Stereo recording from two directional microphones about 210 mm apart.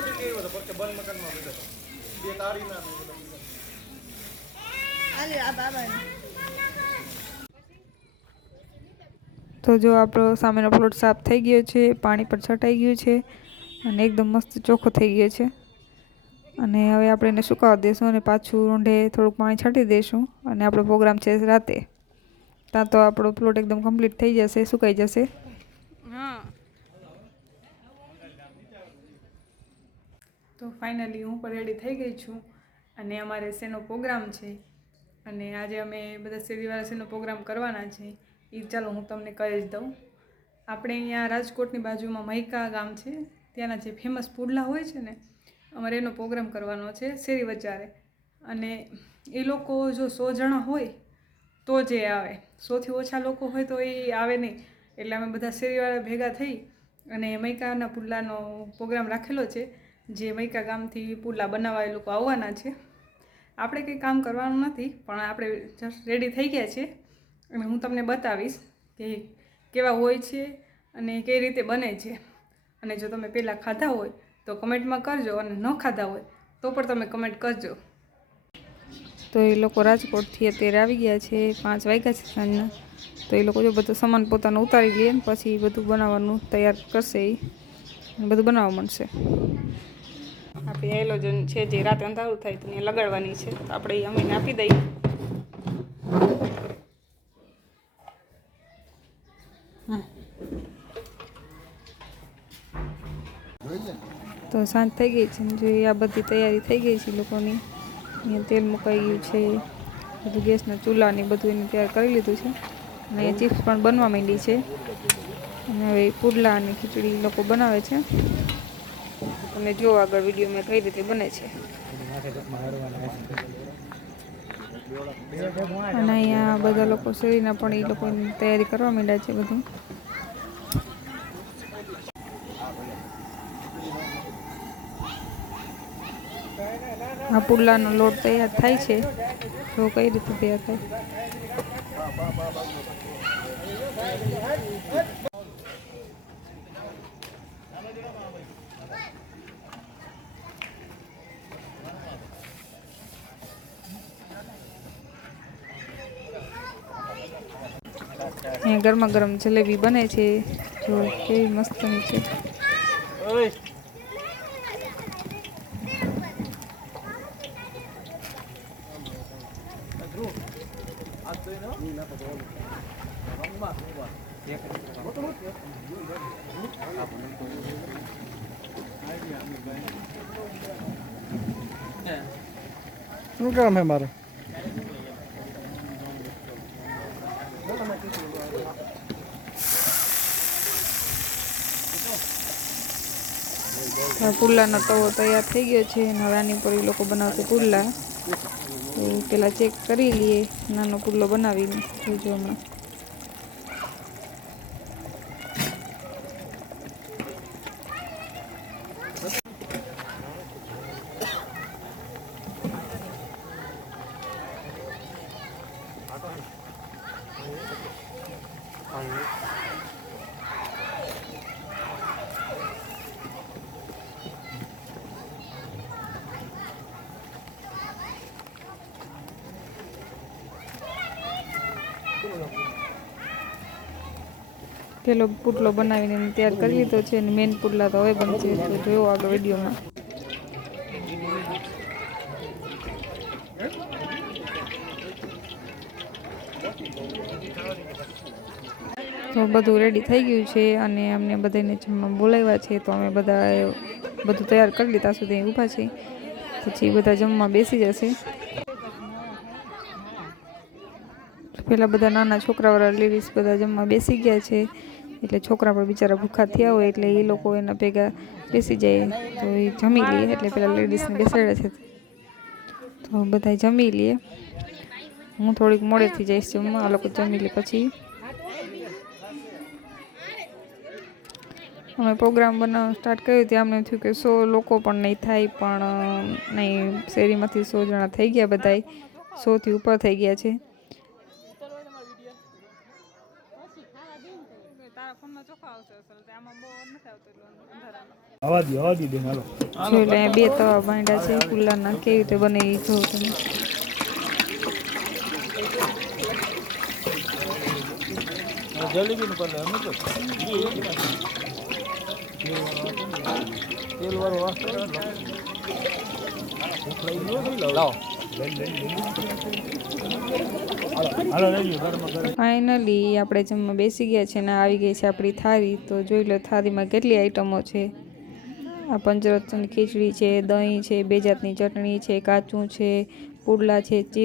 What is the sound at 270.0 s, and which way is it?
Speech, centre (ahead or behind).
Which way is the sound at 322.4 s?
45° left (ahead or behind).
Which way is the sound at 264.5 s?
50° left (ahead or behind).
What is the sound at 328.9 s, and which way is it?
Speech, 45° left (ahead or behind).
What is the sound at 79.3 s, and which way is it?
Speech, 55° left (ahead or behind).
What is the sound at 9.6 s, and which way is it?
Speech, 55° left (ahead or behind).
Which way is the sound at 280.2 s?
60° right (ahead or behind).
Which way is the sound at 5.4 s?
65° right (ahead or behind).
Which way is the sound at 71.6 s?
5° right (ahead or behind).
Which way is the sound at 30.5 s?
5° right (ahead or behind).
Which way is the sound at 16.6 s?
55° left (ahead or behind).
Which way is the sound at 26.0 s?
Centre (ahead or behind).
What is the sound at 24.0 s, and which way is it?
Speech, 55° left (ahead or behind).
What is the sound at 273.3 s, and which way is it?
Speech, 50° left (ahead or behind).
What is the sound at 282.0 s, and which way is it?
Speech, 50° left (ahead or behind).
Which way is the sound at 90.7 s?
10° right (ahead or behind).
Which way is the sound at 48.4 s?
5° right (ahead or behind).